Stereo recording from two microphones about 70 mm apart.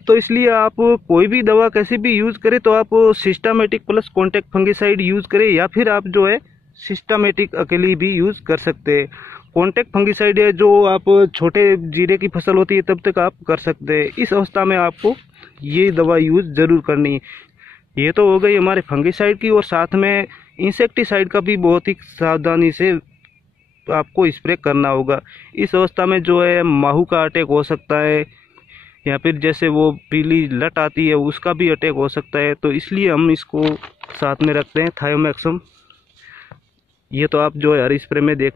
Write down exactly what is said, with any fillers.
तो इसलिए आप कोई भी दवा कैसे भी यूज़ करें तो आप systematic plus contact fungicide use करें, या फिर आप जो है सिस्टमैटिक अकेली भी यूज़ कर सकते हैं। कॉन्टैक्ट फंगिसाइड है जो आप छोटे जीरे की फसल होती है तब तक आप कर सकते हैं। इस अवस्था में आपको ये दवा यूज़ ज़रूर करनी है। ये तो हो गई हमारे फंगिसाइड की, और साथ में इंसेक्टिसाइड का भी बहुत ही सावधानी से आपको स्प्रे करना होगा। इस अवस्था में जो है माहू का अटैक हो सकता है, या फिर जैसे वो पीली लट आती है उसका भी अटैक हो सकता है, तो इसलिए हम इसको साथ में रखते हैं थायोमैक्सम। ये तो आप जो है हर स्प्रे में देख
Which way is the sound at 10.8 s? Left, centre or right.
Right.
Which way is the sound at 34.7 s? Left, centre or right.
Right.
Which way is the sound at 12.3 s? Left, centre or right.
Right.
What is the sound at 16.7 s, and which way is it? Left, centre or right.
Speech, right.